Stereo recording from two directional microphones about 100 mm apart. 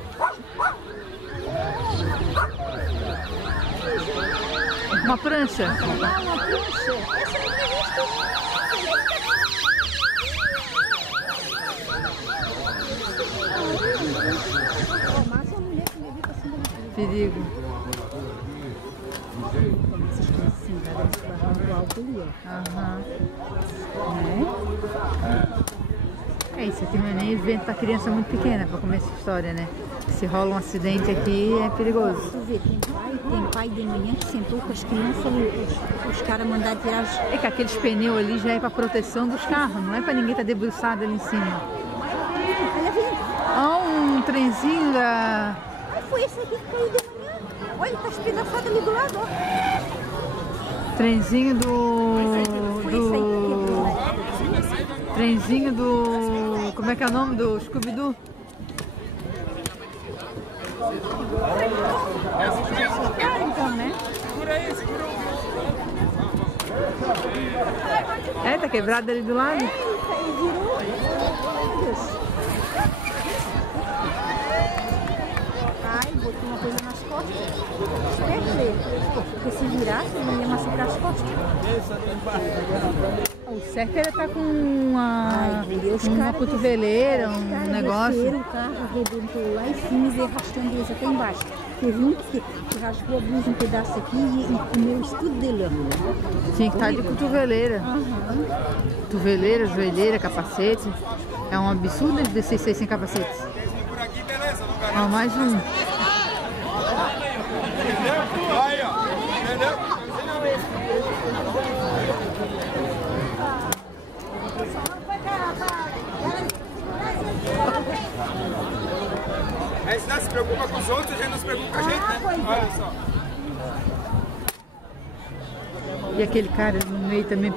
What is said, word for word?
Uma prancha? Ah, uma prancha? Essa é a perigo. Aham. É isso aqui não é nem evento para criança muito pequena para comer essa história, né? Se rola um acidente aqui é perigoso. Tem pai, tem pai de manhã que sentou com as crianças e os, os caras mandaram tirar as... É que aqueles pneus ali já é para proteção dos carros, não é para ninguém estar debruçado ali em cima. Olha, vem. Ó, um trenzinho da... Ah, foi esse aqui que caiu de manhã. Olha, tá espedaçado ali do lado, ó. Trenzinho do... do... Trenzinho do... Como é que é o nome do Scooby-Doo? Então, né? É, tá quebrado ali do lado? É, virou. Ai, botou uma coisa nas costas. Espero ver. Porque se virasse, não ia machucar as costas. O certo era estar com uma, Ai, Deus, uma cotoveleira, um negócio. O carro arrebentou lá em cima e arrastando eles até embaixo. Teve um que, que raspou a blusa um pedaço aqui e, e comeu isso tudo dele. Tinha que estar de cotoveleira. Uhum. Cotoveleira, joelheira, capacete. É um absurdo eles descer sem capacete. Ó, mais um. Aí, ó. Entendeu? A gente não se preocupa com os outros, a gente não se preocupa com a gente, né? Olha só. E aquele cara no meio também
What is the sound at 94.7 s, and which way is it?
Speech, 45° left (ahead or behind).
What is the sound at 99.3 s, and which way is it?
Speech, centre (ahead or behind).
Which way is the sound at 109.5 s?
Centre (ahead or behind).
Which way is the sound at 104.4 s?
20° left (ahead or behind).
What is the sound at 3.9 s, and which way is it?
Ambulance, 10° right (ahead or behind).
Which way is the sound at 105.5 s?
60° left (ahead or behind).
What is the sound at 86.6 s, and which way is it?
Speech, 5° right (ahead or behind).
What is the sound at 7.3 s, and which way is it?
Emergency vehicle, 15° right (ahead or behind).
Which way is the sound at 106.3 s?
50° left (ahead or behind).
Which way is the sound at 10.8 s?
15° left (ahead or behind).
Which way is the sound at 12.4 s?
45° left (ahead or behind).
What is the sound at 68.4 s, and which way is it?
Speech, 10° left (ahead or behind).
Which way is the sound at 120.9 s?
20° left (ahead or behind).